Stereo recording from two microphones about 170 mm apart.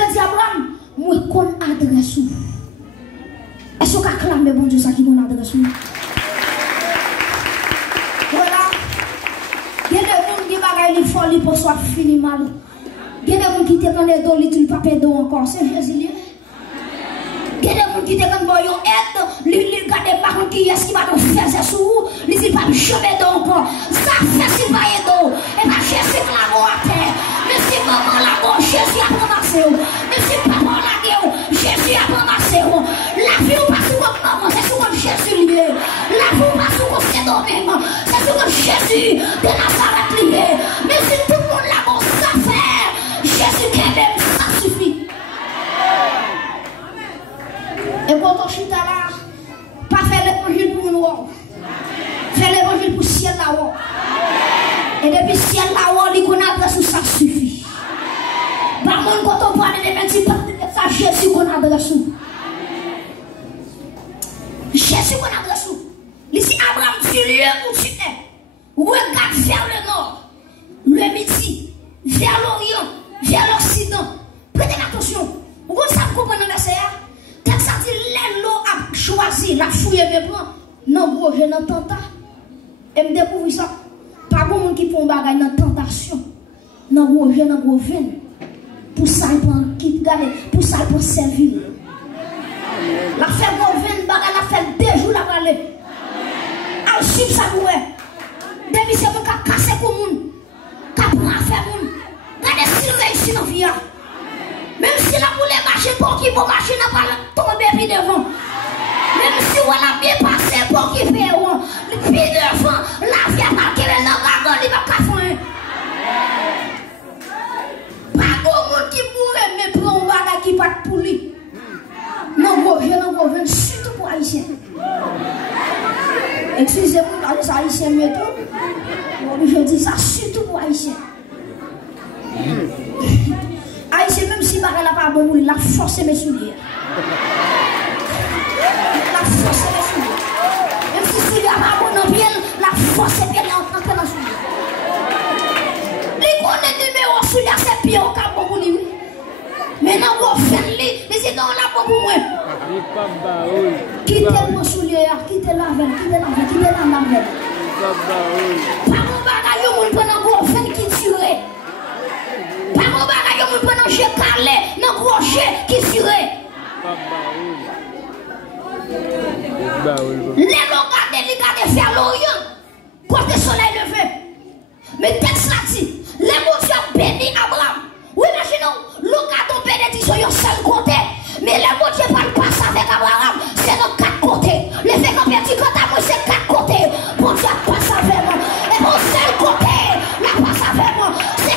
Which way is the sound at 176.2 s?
55° left (ahead or behind).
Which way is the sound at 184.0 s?
50° left (ahead or behind).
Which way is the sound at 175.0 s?
55° left (ahead or behind).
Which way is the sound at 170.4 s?
55° left (ahead or behind).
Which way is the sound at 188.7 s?
60° left (ahead or behind).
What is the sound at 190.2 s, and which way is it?
Scratching, 60° left (ahead or behind).